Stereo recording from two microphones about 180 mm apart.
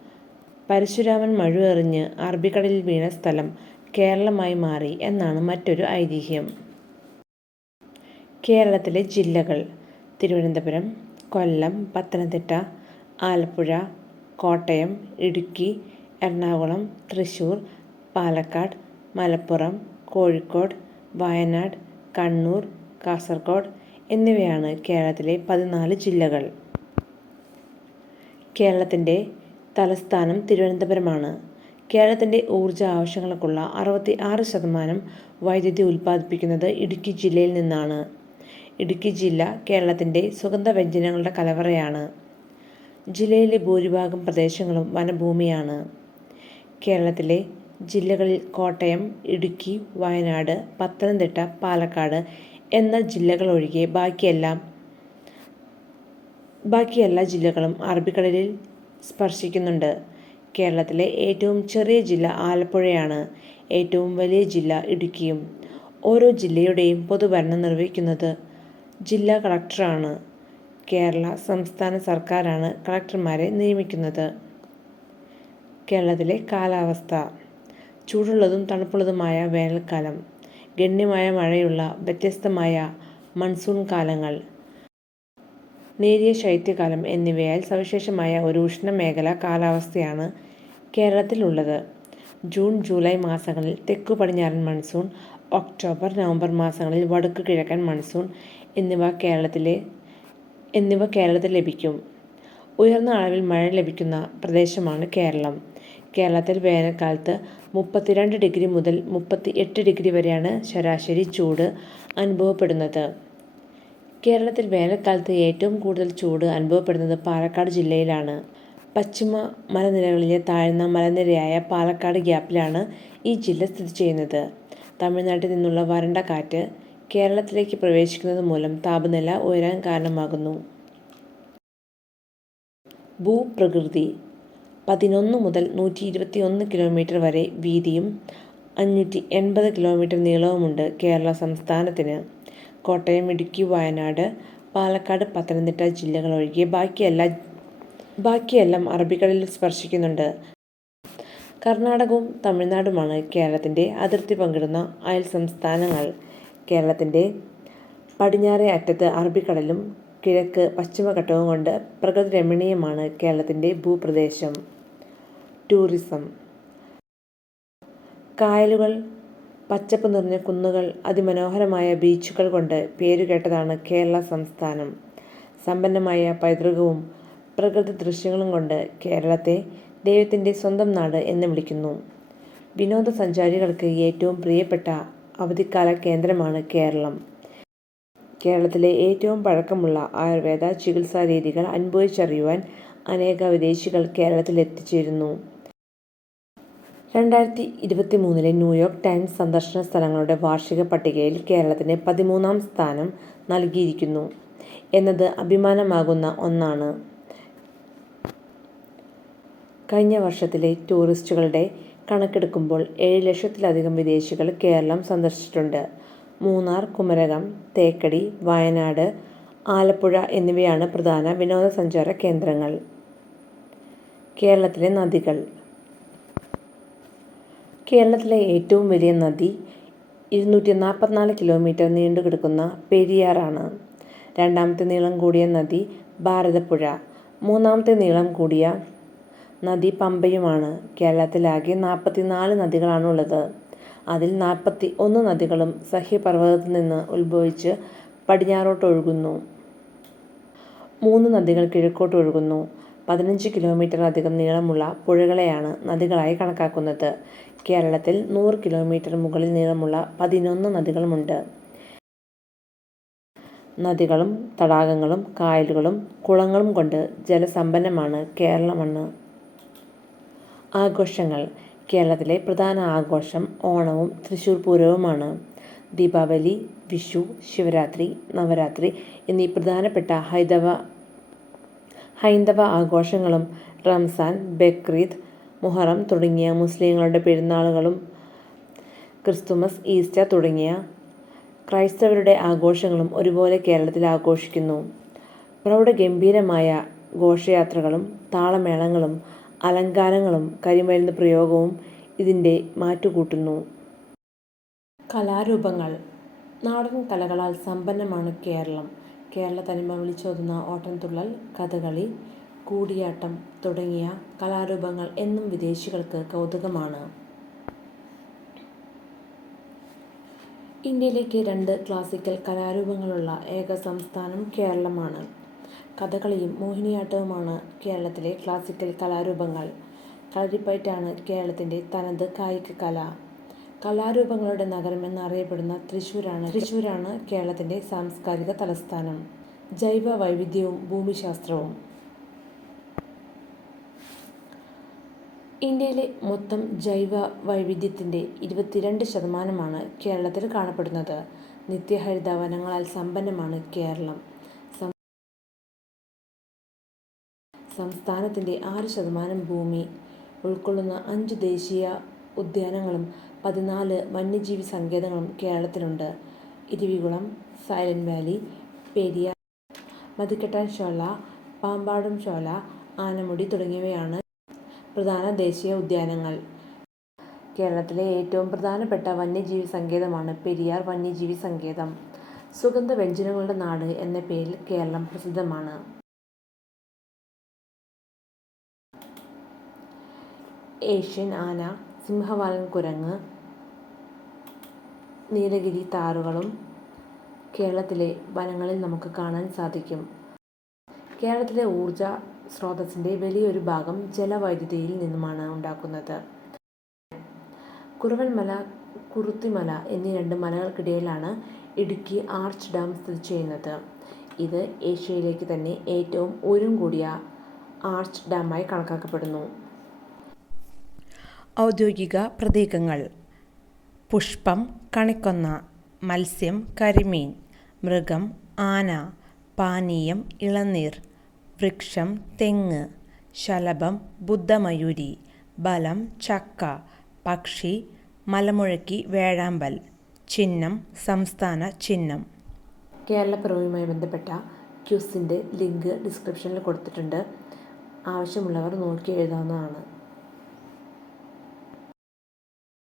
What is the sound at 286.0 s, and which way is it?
A woman's voice, 5° left (ahead or behind).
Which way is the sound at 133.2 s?
Centre (ahead or behind).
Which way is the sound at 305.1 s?
35° left (ahead or behind).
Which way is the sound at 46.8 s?
Centre (ahead or behind).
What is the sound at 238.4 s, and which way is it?
A woman's voice, 10° left (ahead or behind).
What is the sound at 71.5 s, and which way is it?
A woman's voice, centre (ahead or behind).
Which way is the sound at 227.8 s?
5° left (ahead or behind).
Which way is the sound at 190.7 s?
10° left (ahead or behind).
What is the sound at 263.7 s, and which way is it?
A woman's voice, 10° left (ahead or behind).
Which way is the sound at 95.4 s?
Centre (ahead or behind).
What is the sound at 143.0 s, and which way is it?
A woman's voice, centre (ahead or behind).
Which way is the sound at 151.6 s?
Centre (ahead or behind).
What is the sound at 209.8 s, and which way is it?
A woman's voice, 10° left (ahead or behind).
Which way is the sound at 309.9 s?
35° left (ahead or behind).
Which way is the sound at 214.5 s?
10° left (ahead or behind).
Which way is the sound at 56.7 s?
Centre (ahead or behind).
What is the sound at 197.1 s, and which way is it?
A woman's voice, 10° left (ahead or behind).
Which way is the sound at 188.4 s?
10° left (ahead or behind).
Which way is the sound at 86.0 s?
Centre (ahead or behind).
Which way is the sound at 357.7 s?
35° left (ahead or behind).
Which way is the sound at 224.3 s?
5° left (ahead or behind).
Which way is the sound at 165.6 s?
5° left (ahead or behind).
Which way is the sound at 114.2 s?
Centre (ahead or behind).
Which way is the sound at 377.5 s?
10° left (ahead or behind).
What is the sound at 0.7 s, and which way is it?
A woman's voice, centre (ahead or behind).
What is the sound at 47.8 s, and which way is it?
A woman's voice, centre (ahead or behind).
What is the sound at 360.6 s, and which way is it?
A woman's voice, 35° left (ahead or behind).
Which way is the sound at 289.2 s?
5° left (ahead or behind).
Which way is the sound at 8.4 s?
Centre (ahead or behind).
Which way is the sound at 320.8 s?
35° left (ahead or behind).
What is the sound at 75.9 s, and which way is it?
A woman's voice, 5° left (ahead or behind).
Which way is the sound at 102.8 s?
Centre (ahead or behind).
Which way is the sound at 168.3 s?
5° left (ahead or behind).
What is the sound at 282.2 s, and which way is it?
A woman's voice, 5° left (ahead or behind).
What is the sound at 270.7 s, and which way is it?
A woman's voice, 5° left (ahead or behind).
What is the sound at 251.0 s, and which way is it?
A woman's voice, 5° left (ahead or behind).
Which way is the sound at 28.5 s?
Centre (ahead or behind).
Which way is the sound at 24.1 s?
5° left (ahead or behind).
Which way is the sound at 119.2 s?
Centre (ahead or behind).